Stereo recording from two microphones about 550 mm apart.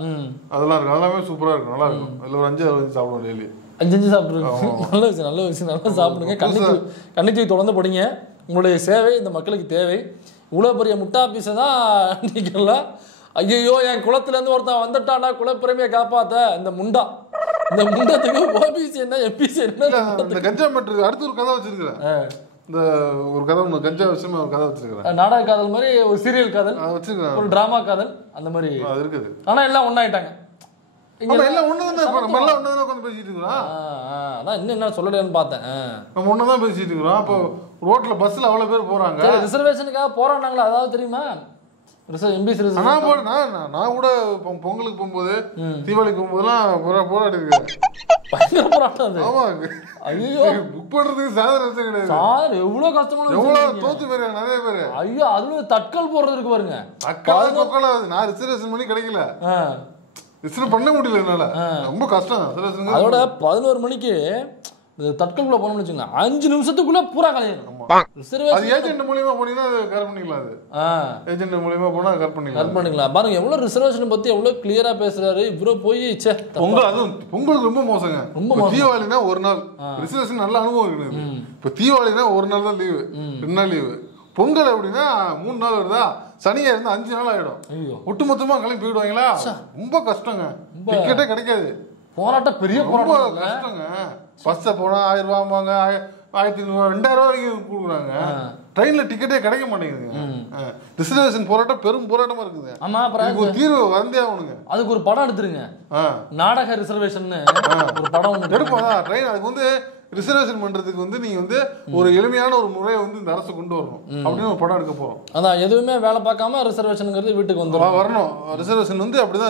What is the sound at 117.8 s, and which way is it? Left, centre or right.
Speech, right.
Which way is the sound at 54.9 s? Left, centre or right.
Left.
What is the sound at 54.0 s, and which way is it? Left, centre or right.
A man's voice, right.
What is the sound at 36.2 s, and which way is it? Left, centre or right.
A man's voice, right.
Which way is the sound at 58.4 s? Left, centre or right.
Right.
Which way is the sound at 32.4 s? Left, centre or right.
Right.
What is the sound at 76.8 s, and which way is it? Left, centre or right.
A woman's voice, right.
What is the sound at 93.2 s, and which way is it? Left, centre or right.
Speech, right.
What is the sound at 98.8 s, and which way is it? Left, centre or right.
Speech, right.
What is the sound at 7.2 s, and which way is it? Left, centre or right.
A man's voice, left.